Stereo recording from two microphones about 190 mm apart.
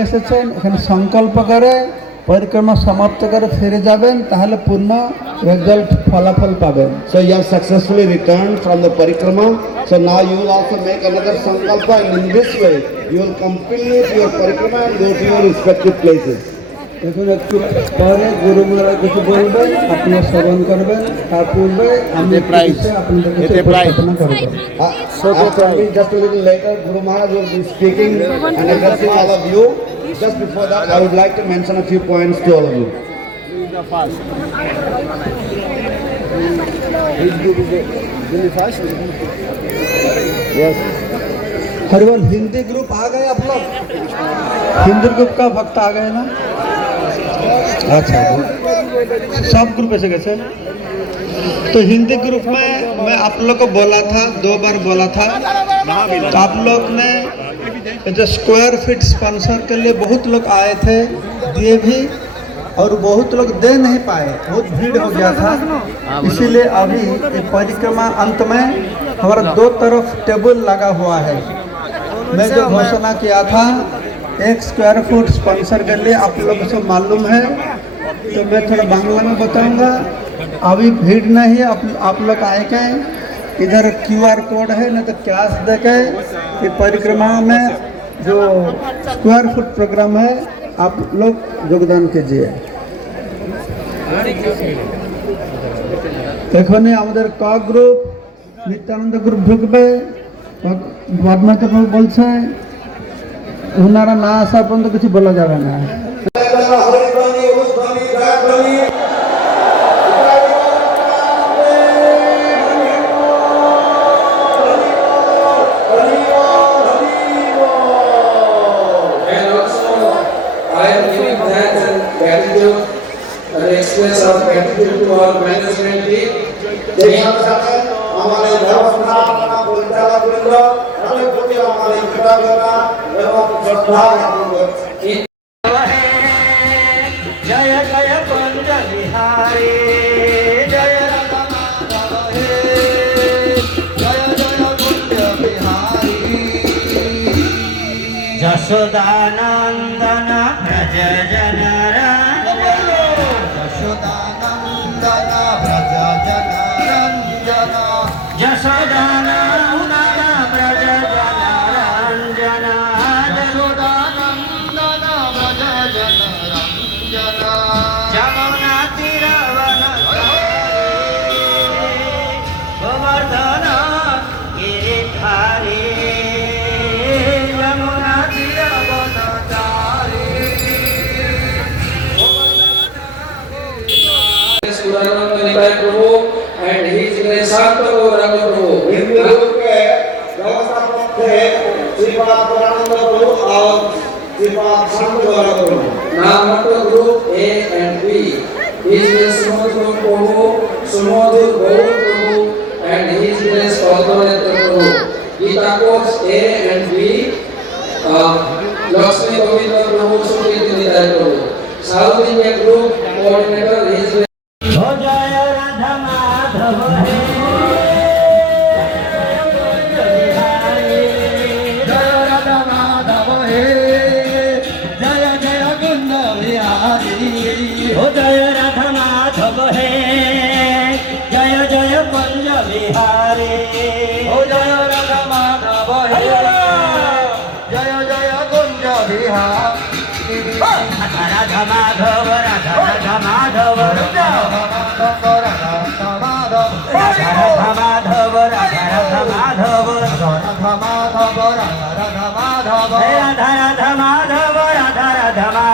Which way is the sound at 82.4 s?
35° right (ahead or behind).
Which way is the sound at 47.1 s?
40° left (ahead or behind).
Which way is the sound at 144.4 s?
35° right (ahead or behind).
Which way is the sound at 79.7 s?
45° right (ahead or behind).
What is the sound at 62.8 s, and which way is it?
A man's voice, 35° left (ahead or behind).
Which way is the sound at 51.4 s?
45° left (ahead or behind).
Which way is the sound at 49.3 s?
60° left (ahead or behind).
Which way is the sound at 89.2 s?
25° right (ahead or behind).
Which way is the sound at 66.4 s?
15° left (ahead or behind).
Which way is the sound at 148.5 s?
35° right (ahead or behind).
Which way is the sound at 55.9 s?
45° left (ahead or behind).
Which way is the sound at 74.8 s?
15° right (ahead or behind).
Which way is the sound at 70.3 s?
15° left (ahead or behind).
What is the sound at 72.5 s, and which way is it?
A man's voice, 15° left (ahead or behind).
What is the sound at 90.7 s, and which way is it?
Speech, 35° right (ahead or behind).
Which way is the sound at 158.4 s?
30° right (ahead or behind).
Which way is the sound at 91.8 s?
50° right (ahead or behind).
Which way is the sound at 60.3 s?
45° left (ahead or behind).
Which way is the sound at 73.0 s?
30° left (ahead or behind).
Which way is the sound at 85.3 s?
35° right (ahead or behind).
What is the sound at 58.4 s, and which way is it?
A man's voice, 50° left (ahead or behind).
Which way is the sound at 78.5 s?
50° right (ahead or behind).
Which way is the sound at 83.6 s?
55° right (ahead or behind).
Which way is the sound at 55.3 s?
Centre (ahead or behind).